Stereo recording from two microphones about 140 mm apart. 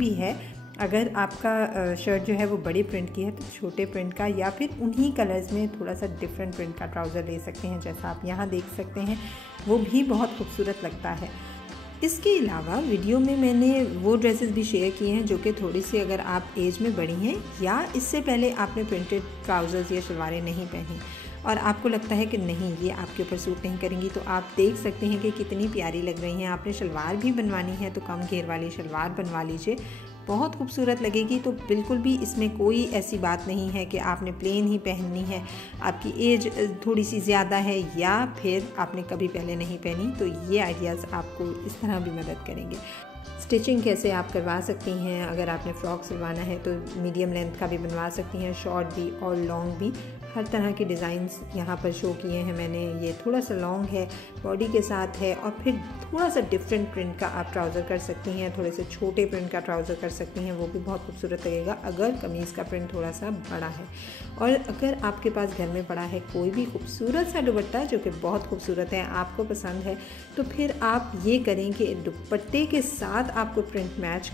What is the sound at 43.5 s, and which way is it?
Speech, 15° left (ahead or behind).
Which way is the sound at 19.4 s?
15° left (ahead or behind).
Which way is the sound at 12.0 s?
15° left (ahead or behind).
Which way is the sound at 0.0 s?
10° left (ahead or behind).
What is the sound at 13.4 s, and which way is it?
A woman's voice, 15° left (ahead or behind).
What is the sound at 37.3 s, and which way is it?
Speech, 15° left (ahead or behind).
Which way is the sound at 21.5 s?
15° left (ahead or behind).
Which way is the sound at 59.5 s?
15° left (ahead or behind).